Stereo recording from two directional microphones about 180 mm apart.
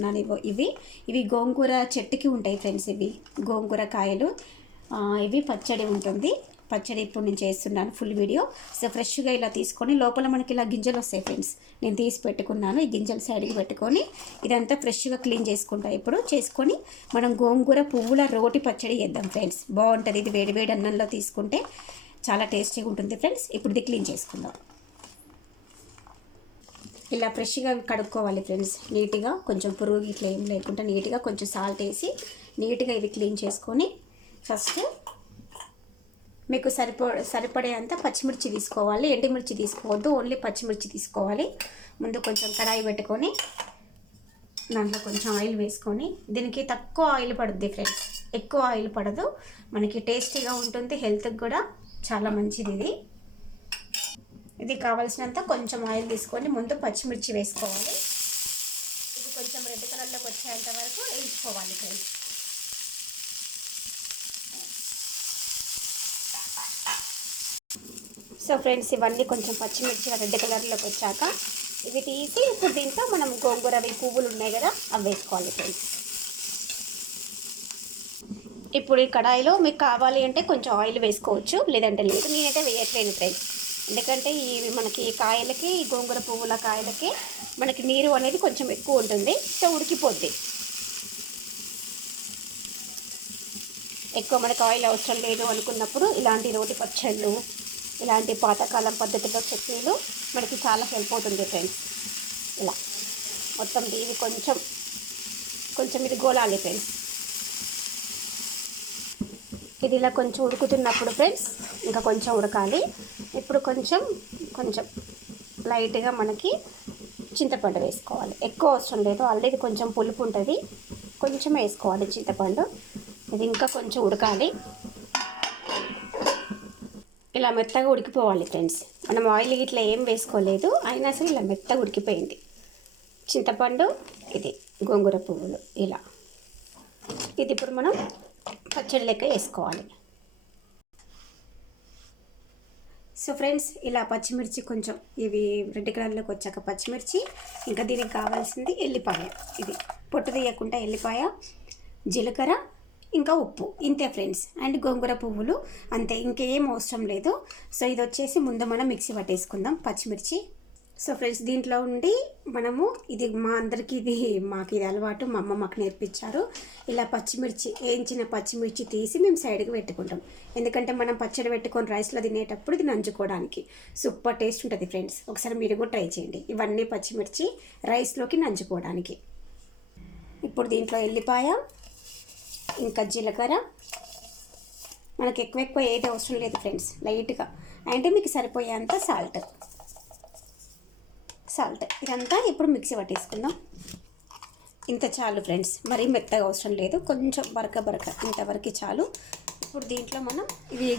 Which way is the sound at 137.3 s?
25° right (ahead or behind).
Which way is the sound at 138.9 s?
20° right (ahead or behind).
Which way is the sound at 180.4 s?
20° left (ahead or behind).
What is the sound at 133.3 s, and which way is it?
Speech, 25° right (ahead or behind).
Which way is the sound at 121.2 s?
15° right (ahead or behind).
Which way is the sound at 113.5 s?
15° right (ahead or behind).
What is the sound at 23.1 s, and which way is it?
Speech, 35° left (ahead or behind).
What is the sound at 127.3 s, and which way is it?
Speech, 20° right (ahead or behind).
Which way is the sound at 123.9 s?
20° right (ahead or behind).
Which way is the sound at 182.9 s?
20° left (ahead or behind).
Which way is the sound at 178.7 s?
10° left (ahead or behind).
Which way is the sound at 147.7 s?
10° left (ahead or behind).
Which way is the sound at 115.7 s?
15° right (ahead or behind).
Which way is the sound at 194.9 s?
30° left (ahead or behind).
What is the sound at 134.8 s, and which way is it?
A woman's voice, 20° right (ahead or behind).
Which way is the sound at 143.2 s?
15° left (ahead or behind).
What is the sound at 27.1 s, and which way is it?
Speech, 20° left (ahead or behind).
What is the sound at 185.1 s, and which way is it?
Speech, 20° left (ahead or behind).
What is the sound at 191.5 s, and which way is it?
Speech, 20° left (ahead or behind).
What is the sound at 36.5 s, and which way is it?
A woman's voice, 20° left (ahead or behind).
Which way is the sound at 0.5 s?
35° left (ahead or behind).